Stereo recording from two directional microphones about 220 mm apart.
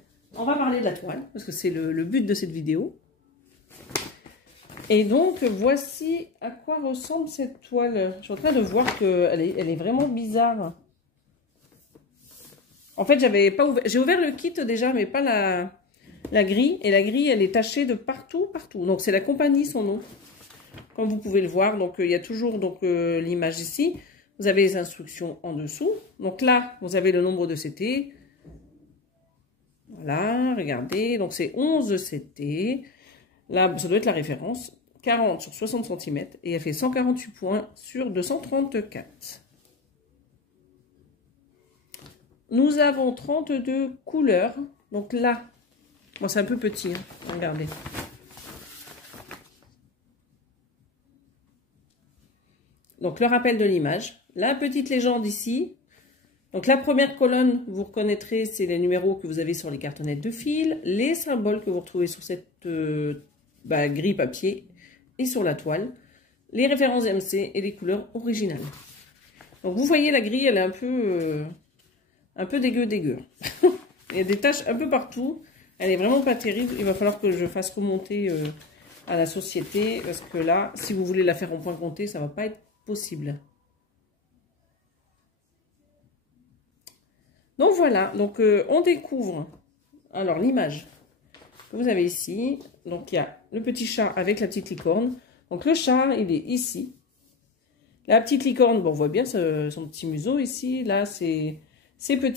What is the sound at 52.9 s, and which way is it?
Speech, 30° left (ahead or behind).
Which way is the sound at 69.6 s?
35° left (ahead or behind).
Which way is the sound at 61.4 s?
35° left (ahead or behind).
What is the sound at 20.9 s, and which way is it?
Speech, 35° left (ahead or behind).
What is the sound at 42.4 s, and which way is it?
Speech, 45° left (ahead or behind).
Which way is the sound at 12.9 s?
45° left (ahead or behind).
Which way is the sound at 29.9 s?
45° left (ahead or behind).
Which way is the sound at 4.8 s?
50° left (ahead or behind).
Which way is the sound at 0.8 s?
45° left (ahead or behind).